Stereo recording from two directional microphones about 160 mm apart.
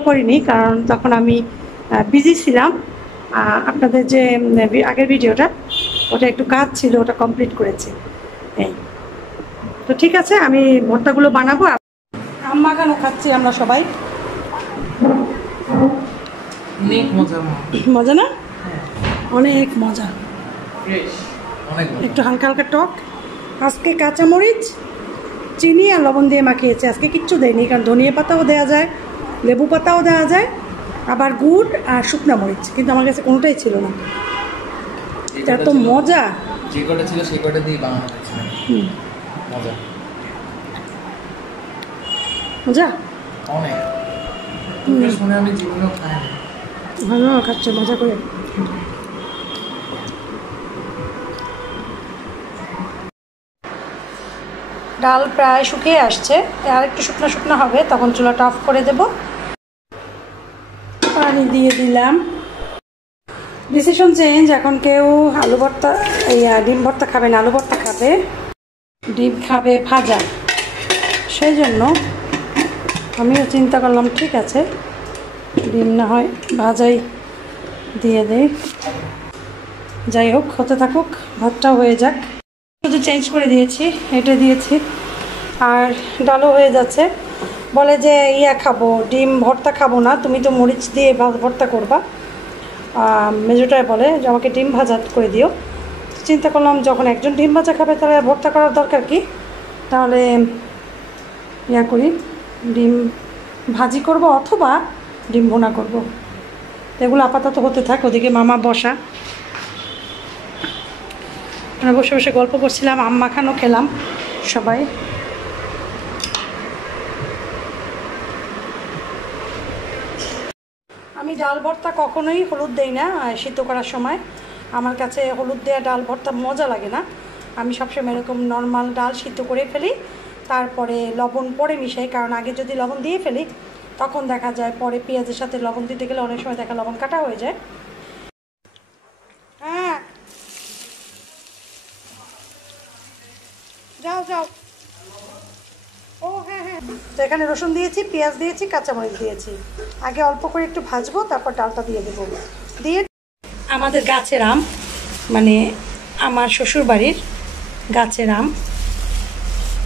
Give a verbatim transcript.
করিনি কারণ তখন আমি বিজি ছিলাম। আপনাদের যে আগের ভিডিওটা ওটা একটু কাজ ছিল, ওটা কমপ্লিট করেছি। এই তো ঠিক আছে, আমি ভর্তাগুলো বানাবো। আম মাখানো খাচ্ছি আমরা সবাই, অনেক মজা। মজা না? অনেক মজা, একটু হালকা হালকা টক। আজকে কাঁচামরিচ, চিনি আর লবণ দিয়ে মাখিয়েছে, আজকে কিচ্ছু দেয়নি, কারণ ধনিয়া পাতাও দেওয়া যায়, লেবু পাতাও দেওয়া যায়, আবার গুড় আর শুকনা মরিচ, কিন্তু আমার কাছে কোনোটাই ছিল না। এত মজা, যে কটা ছিল সেই কটা দিয়ে বানানো হয়েছে। হুম, মজা মজা অনেক। তুমি শুনে আমি জীবনেও খাই না। ভালো খাচ্ছে, মজা করে। ডাল প্রায় শুকিয়ে আসছে, আর একটু শুকনো শুকনো হবে, তখন চুলাটা অফ করে দেব। পানি দিয়ে দিলাম। ডিসিশন চেঞ্জ, এখন কেউ আলু ভর্তা এই ডিম ভর্তা খাবে না, আলু ভর্তা খাবে, ডিম খাবে ভাজা। সেই জন্য আমিও চিন্তা করলাম ঠিক আছে ডিম না হয় ভাজাই দিয়ে দেই। যাই হোক, হতে থাকুক, ভাতটাও হয়ে যাক। শুধু চেঞ্জ করে দিয়েছি, এটা দিয়েছি, আর ডালও হয়ে যাচ্ছে। বলে যে ইয়া খাবো, ডিম ভর্তা খাবো না, তুমি তো মরিচ দিয়ে ভর্তা করবা। মেজোটাই বলে যে আমাকে ডিম ভাজা করে দিও। চিন্তা করলাম যখন একজন ডিম ভাজা খাবে তাহলে ভর্তা করার দরকার কি, তাহলে ইয়া করি, ডিম ভাজি করব অথবা ডিম ভুনা করব। এগুলো আপাতত হতে থাক। ওদিকে মামা বসা, আমরা বসে বসে গল্প করছিলাম, আম মাখানো খেলাম সবাই। আমি ডাল ভর্তা কখনোই হলুদ দেই না সিদ্ধ করার সময়। আমার কাছে হলুদ দেওয়া ডাল ভর্তা মজা লাগে না। আমি সবসময় এরকম নর্মাল ডাল সিদ্ধ করে ফেলি, তারপরে লবণ পরে মিশাই। কারণ আগে যদি লবণ দিয়ে ফেলি তখন দেখা যায় পরে পেঁয়াজের সাথে লবণ দিতে গেলে অনেক সময় দেখা লবণ কাটা হয়ে যায়। হ্যাঁ, যাও যাও। ও হ্যাঁ হ্যাঁ, তো এখানে রসুন দিয়েছি, পেঁয়াজ দিয়েছি, কাঁচামরিচ দিয়েছি। আগে অল্প করে একটু ভাজবো, তারপর ডালটা দিয়ে দেবো। দিয়ে আমাদের গাছের আম, মানে আমার শ্বশুর বাড়ির গাছের আম,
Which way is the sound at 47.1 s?
25° right (ahead or behind).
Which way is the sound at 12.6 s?
15° right (ahead or behind).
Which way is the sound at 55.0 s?
5° right (ahead or behind).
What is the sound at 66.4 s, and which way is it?
A woman's voice, 20° left (ahead or behind).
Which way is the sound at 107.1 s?
Centre (ahead or behind).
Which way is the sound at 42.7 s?
25° right (ahead or behind).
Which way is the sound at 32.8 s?
25° right (ahead or behind).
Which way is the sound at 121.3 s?
Centre (ahead or behind).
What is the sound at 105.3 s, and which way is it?
A woman's voice, centre (ahead or behind).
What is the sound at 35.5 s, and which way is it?
A woman's voice, 20° right (ahead or behind).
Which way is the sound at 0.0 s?
5° right (ahead or behind).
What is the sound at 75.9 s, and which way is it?
A woman's voice, 5° right (ahead or behind).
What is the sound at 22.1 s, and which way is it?
A woman's voice, 35° right (ahead or behind).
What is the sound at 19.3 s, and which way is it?
A woman's voice, 30° right (ahead or behind).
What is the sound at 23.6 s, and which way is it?
A woman's voice, 20° right (ahead or behind).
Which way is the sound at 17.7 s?
40° right (ahead or behind).